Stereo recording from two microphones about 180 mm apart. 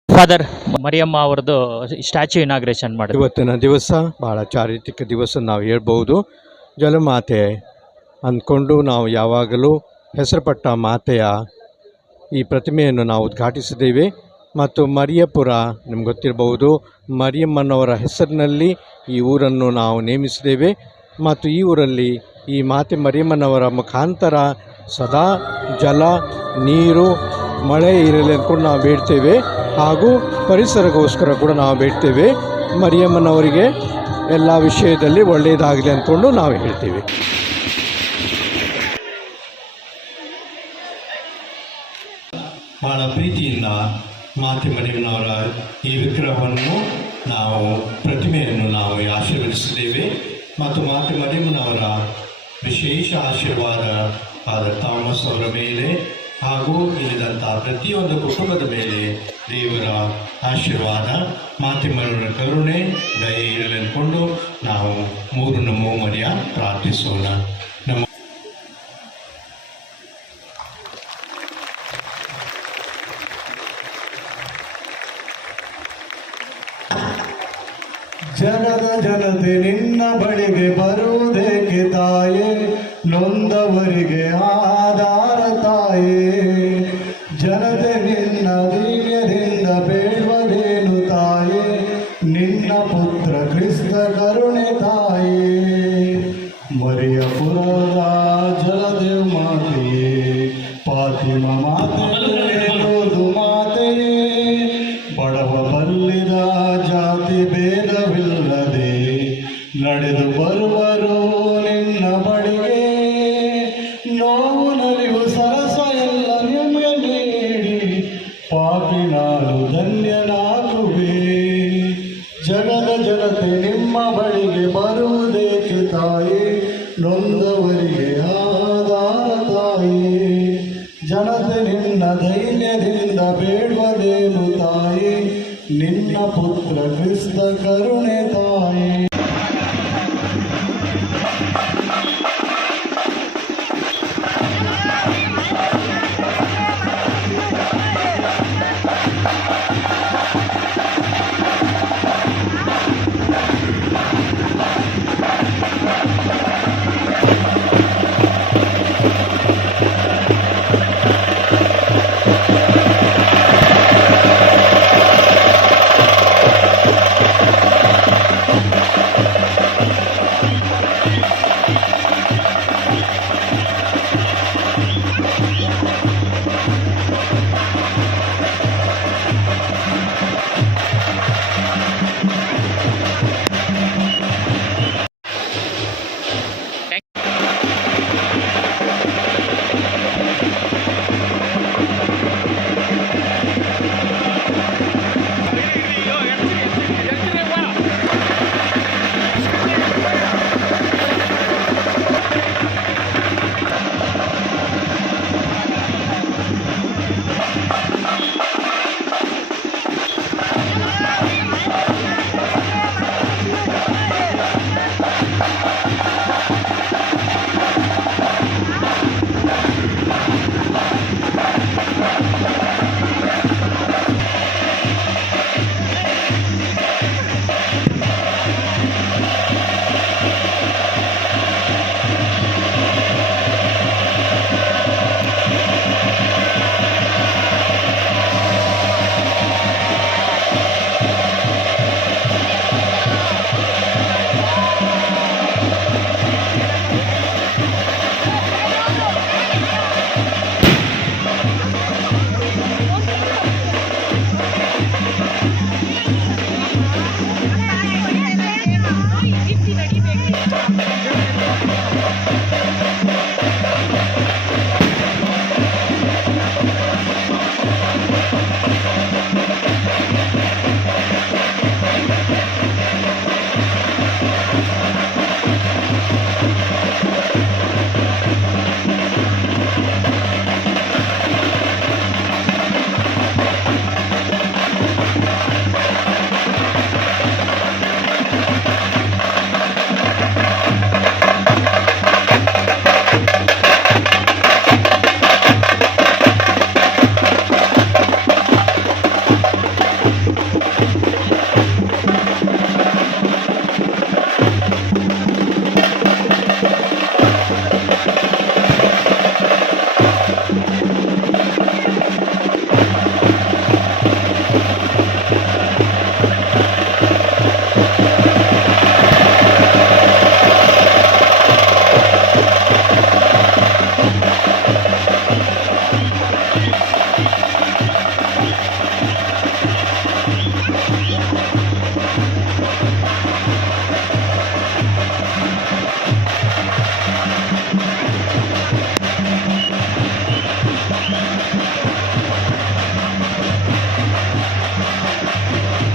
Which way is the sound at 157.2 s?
40° right (ahead or behind).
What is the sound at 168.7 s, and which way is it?
Music, 40° right (ahead or behind).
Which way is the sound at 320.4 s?
45° right (ahead or behind).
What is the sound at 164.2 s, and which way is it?
Sewing machine, 40° right (ahead or behind).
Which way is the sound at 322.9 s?
40° right (ahead or behind).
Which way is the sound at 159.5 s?
45° right (ahead or behind).